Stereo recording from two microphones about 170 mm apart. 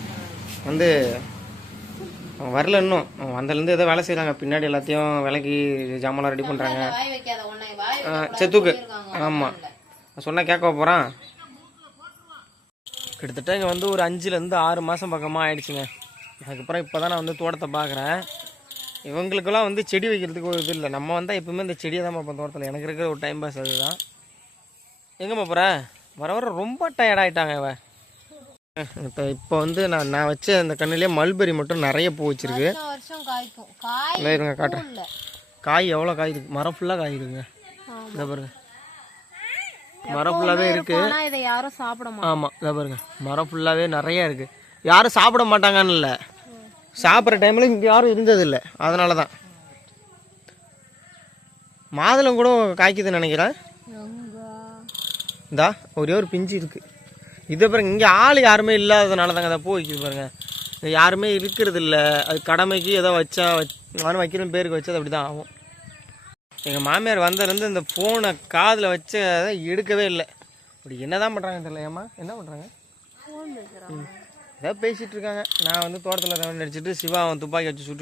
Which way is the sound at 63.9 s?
15° right (ahead or behind).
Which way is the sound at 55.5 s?
Centre (ahead or behind).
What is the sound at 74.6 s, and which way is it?
Speech, centre (ahead or behind).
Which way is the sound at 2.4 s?
Centre (ahead or behind).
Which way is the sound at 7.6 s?
20° right (ahead or behind).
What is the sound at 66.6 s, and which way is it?
Pulleys, 10° left (ahead or behind).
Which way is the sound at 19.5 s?
Centre (ahead or behind).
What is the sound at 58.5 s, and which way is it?
Speech, centre (ahead or behind).